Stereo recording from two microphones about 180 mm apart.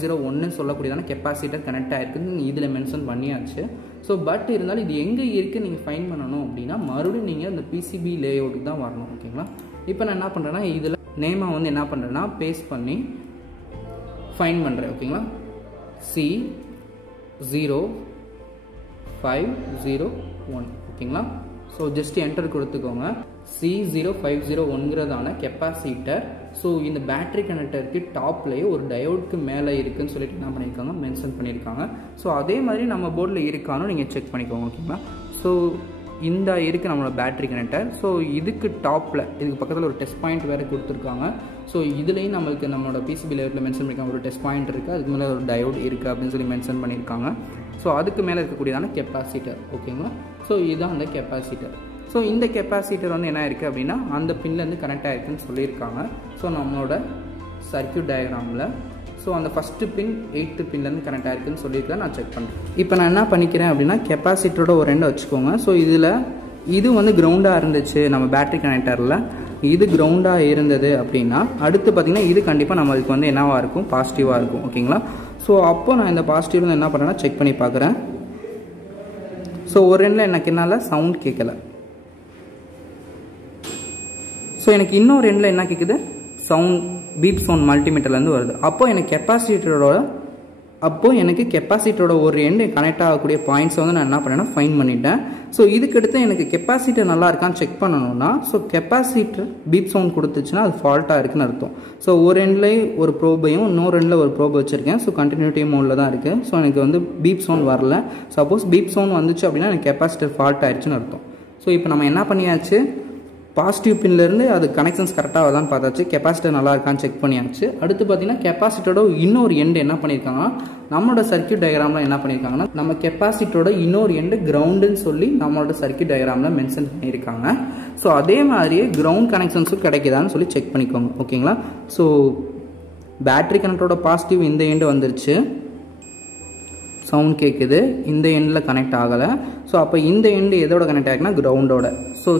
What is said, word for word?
Zero ஒன்னு சொல்லக்கூடியதான capacitor connect ஆயிருக்குன்னு இதில் மென்ஷன் பண்ணியாச்சு. ஸோ பட் இருந்தாலும் இது எங்கே இருக்குது நீங்கள் ஃபைன் பண்ணணும் அப்படின்னா மறுபடியும் நீங்கள் அந்த பிசிபி லேஅவுட்டுக்கு தான் வரணும். ஓகேங்களா, இப்போ நான் என்ன பண்ணுறேன்னா இதில் நேமை வந்து என்ன பண்ணுறேன்னா பேஸ்ட் பண்ணி ஃபைன் பண்ணுறேன். ஓகேங்களா, C zero five zero one. ஓகேங்களா, ஸோ ஜஸ்ட் என்டர் கொடுத்துக்கோங்க. C zero five zero ஒன்கிறதான capacitor. So இந்த பேட்டரி கனெக்டருக்கு டாப்லேயே ஒரு டயோடுக்கு மேலே இருக்குதுன்னு சொல்லிட்டு என்ன பண்ணியிருக்காங்க மென்ஷன் பண்ணியிருக்காங்க. ஸோ அதே மாதிரி நம்ம போர்டில் இருக்கானோ நீங்கள் செக் பண்ணிக்கோங்க. ஓகேங்களா, ஸோ இந்த இருக்குது நம்மளோட பேட்டரி கனெக்டர். ஸோ இதுக்கு டாப்பில் இதுக்கு பக்கத்தில் ஒரு டெஸ்ட் பாயிண்ட் வேறு கொடுத்துருக்காங்க. ஸோ இதுலேயும் நம்மளுக்கு நம்மளோட பிசிபி லேஅவுட்டில் மென்ஷன் பண்ணியிருக்காங்க ஒரு டெஸ்ட் பாயிண்ட் இருக்குது, அதுக்கு மேலே ஒரு டயோடு இருக்குது அப்படின்னு சொல்லி மென்ஷன் பண்ணியிருக்காங்க. ஸோ அதுக்கு மேலே இருக்கக்கூடியதான கெப்பாசிட்டர். ஓகேங்களா, ஸோ இதுதான் அந்த கெப்பாசிட்டர். ஸோ இந்த கெப்பாசிட்டர் வந்து என்ன இருக்குது அப்படின்னா அந்த பின்லேருந்து கனெக்ட் ஆகிருக்குன்னு சொல்லியிருக்காங்க. ஸோ நம்மளோட சர்க்யூட் டயக்ராமில் ஸோ அந்த ஃபஸ்ட்டு பின் எயித்து பின்லேருந்து கனெக்ட் ஆகிருக்குன்னு சொல்லியிருக்கேன். நான் செக் பண்ணுறேன். இப்போ நான் என்ன பண்ணிக்கிறேன் அப்படின்னா கெப்பாசிட்டரோட ஒரு ரெண்டு வச்சுக்கோங்க. ஸோ இதில் இது வந்து கிரவுண்டாக இருந்துச்சு நம்ம பேட்டரி கனெக்டரில், இது கிரவுண்டாக இருந்தது அப்படின்னா அடுத்து பார்த்திங்கன்னா இது கண்டிப்பாக நம்மளுக்கு வந்து என்னவாக இருக்கும் பாசிட்டிவாக இருக்கும். ஓகேங்களா, ஸோ அப்போ நான் இந்த பாசிட்டிவ் என்ன பண்ணுறேன்னா செக் பண்ணி பார்க்குறேன். ஸோ ஒரு ரெண்டில் எனக்கு என்னால் சவுண்ட் கேட்கலை. ஸோ எனக்கு இன்னும் ரெண்டில் என்ன கேட்குது சவுண்ட் பீப் சவுண்ட் மல்டிமீட்டர்லேருந்து வருது. அப்போ எனக்கு கெப்பாசிட்டரோட அப்போது எனக்கு கெப்பாசிட்டரோட ஒரு எண்டு கனெக்ட் ஆகக்கூடிய பாயிண்ட்ஸை வந்து நான் என்ன பண்ணேன்னா ஃபைன் பண்ணிட்டேன். ஸோ இதுக்கடுத்து எனக்கு கெப்பாசிட்டர் நல்லா இருக்கான்னு செக் பண்ணணும்னா ஸோ கெப்பாசிட்டர் பீப் சவுண்ட் கொடுத்துச்சுன்னா அது ஃபால்ட்டாக இருக்குன்னு அர்த்தம். ஸோ ஒரு ரெண்டுலேயும் ஒரு ப்ரோபையும் இன்னொரு ரெண்டில் ஒரு ப்ரோப் வச்சுருக்கேன். ஸோ கண்டினியூட்டி மோடில் தான் இருக்குது. ஸோ எனக்கு வந்து பீப் சவுண்ட் வரல. சப்போஸ் பீப் சவுண்ட் வந்துச்சு அப்படின்னா எனக்கு கெப்பாசிட்டர் ஃபால்ட் ஆயிடுச்சுன்னு அர்த்தம். ஸோ இப்போ நம்ம என்ன பண்ணியாச்சு பாசிட்டிவ் பின்லேருந்து அது கனெக்ஷன்ஸ் கரெக்டாக தான் பார்த்தாச்சு, கெப்பாசிட்டர் நல்லா இருக்கான்னு செக் பண்ணியாச்சு. அடுத்து பார்த்தீங்கன்னா கெப்பாசிட்டரோட இன்னொரு எண்டு என்ன பண்ணியிருக்காங்கன்னா நம்மளோட சர்க்யூட் டயக்ராமில் என்ன பண்ணியிருக்காங்கன்னா நம்ம கெப்பாசிட்டரோட இன்னொரு எண்டு கிரவுண்டுன்னு சொல்லி நம்மளோட சர்க்யூட் டயக்ராமில் மென்ஷன் பண்ணியிருக்காங்க. ஸோ அதே மாதிரியே கிரவுண்ட் கனெக்ஷன்ஸும் கிடைக்குதான்னு சொல்லி செக் பண்ணிக்கோங்க. ஓகேங்களா, ஸோ பேட்டரி கனெக்டரோட பாசிட்டிவ் இந்த எண்டு வந்துருச்சு, சவுண்ட் கேட்குது, இந்த எண்டில் கனெக்ட் ஆகலை. ஸோ அப்போ இந்த எண்டு எதோட கனெக்ட் ஆகிருக்குன்னா கிரவுண்டோட. ஸோ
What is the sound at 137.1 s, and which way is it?
Speech, 15° left (ahead or behind).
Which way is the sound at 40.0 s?
35° left (ahead or behind).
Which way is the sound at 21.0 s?
25° left (ahead or behind).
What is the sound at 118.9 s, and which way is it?
Speech, 20° left (ahead or behind).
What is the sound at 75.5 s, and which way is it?
Speech, 25° left (ahead or behind).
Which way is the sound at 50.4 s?
30° left (ahead or behind).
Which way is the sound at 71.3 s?
20° left (ahead or behind).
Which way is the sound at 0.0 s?
20° left (ahead or behind).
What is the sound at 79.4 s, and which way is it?
Speech, 20° left (ahead or behind).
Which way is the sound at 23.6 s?
30° left (ahead or behind).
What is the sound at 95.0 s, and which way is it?
Speech, 20° left (ahead or behind).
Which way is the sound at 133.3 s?
20° left (ahead or behind).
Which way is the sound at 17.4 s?
25° left (ahead or behind).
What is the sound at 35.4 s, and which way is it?
A man's voice, 10° left (ahead or behind).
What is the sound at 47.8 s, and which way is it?
A woman's voice, 10° left (ahead or behind).